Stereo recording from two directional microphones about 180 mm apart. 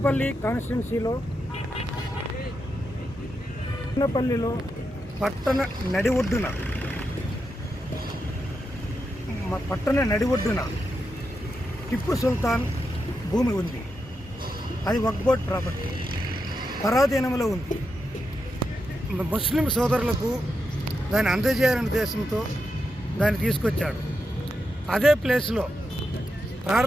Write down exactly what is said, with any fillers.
పల్లి కాన్స్టిట్యున్సీలో చిన్నపల్లిలో పట్టణ నడి ఒడ్డున పట్టణ నడి ఒడ్డున టిప్పు సుల్తాన్ భూమి ఉంది. అది వక్ఫ్ బోర్డ్ ప్రాపర్టీ పరాధీనంలో ఉంది. ముస్లిం సోదరులకు దాన్ని అందజేయాలనే ఉద్దేశంతో దాన్ని తీసుకొచ్చాడు. అదే ప్లేస్లో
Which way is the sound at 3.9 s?
25° left (ahead or behind).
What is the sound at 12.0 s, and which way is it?
Speech, 15° left (ahead or behind).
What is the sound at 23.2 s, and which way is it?
Speech, 5° left (ahead or behind).